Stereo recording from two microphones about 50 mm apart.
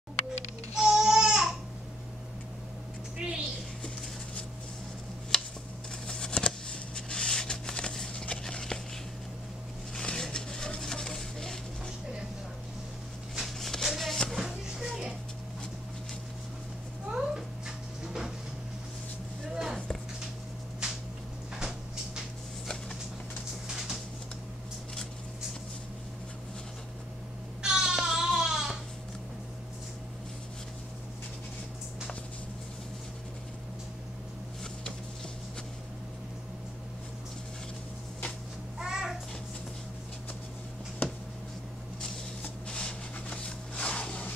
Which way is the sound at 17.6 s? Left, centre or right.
Centre.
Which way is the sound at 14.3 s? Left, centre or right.
Centre.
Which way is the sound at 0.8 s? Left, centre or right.
Centre.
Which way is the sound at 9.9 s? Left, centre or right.
Centre.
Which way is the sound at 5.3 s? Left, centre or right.
Centre.